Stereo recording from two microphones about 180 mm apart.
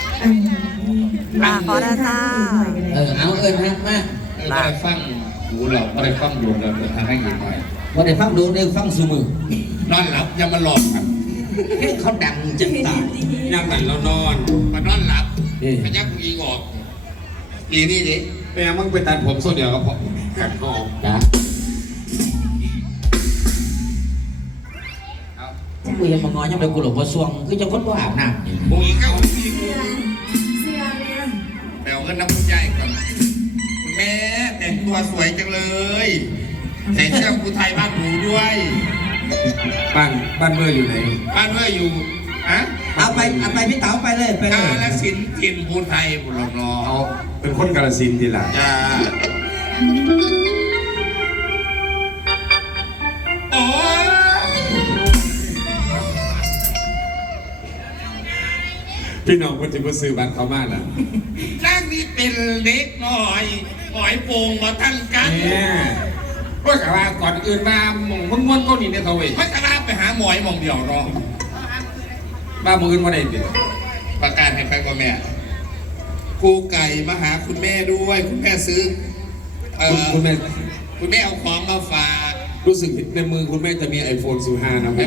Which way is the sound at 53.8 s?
65° left (ahead or behind).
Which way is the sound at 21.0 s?
30° right (ahead or behind).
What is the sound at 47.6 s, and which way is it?
Speech, 65° left (ahead or behind).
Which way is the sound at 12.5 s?
40° left (ahead or behind).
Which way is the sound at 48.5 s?
65° left (ahead or behind).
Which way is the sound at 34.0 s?
70° left (ahead or behind).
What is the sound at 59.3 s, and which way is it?
Speech, 60° left (ahead or behind).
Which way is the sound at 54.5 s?
65° left (ahead or behind).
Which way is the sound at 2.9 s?
60° left (ahead or behind).